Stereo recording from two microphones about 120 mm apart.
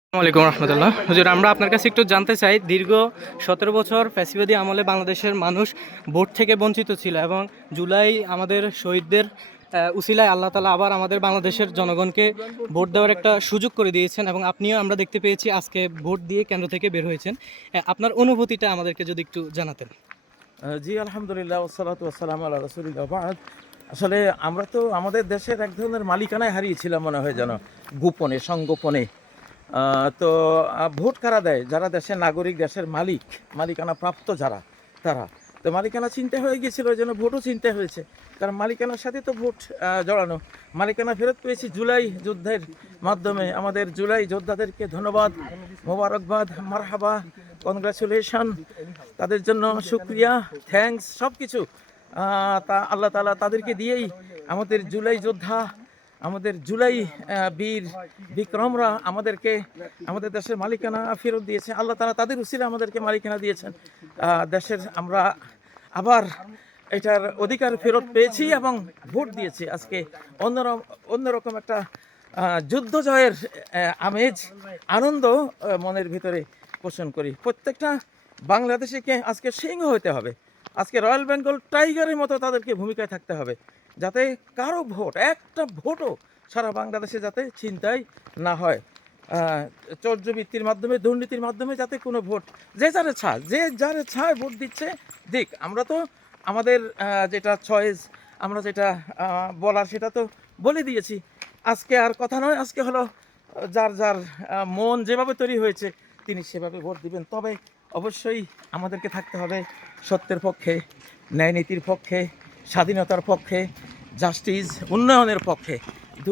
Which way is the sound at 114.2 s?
5° left (ahead or behind).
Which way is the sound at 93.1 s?
5° left (ahead or behind).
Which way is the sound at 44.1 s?
10° left (ahead or behind).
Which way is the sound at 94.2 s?
15° left (ahead or behind).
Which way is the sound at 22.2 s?
40° left (ahead or behind).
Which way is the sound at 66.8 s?
25° left (ahead or behind).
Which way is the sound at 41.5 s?
10° left (ahead or behind).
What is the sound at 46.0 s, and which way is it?
Speech, 15° left (ahead or behind).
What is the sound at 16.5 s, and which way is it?
Speech, 65° right (ahead or behind).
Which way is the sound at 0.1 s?
5° right (ahead or behind).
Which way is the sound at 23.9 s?
30° left (ahead or behind).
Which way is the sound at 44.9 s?
40° left (ahead or behind).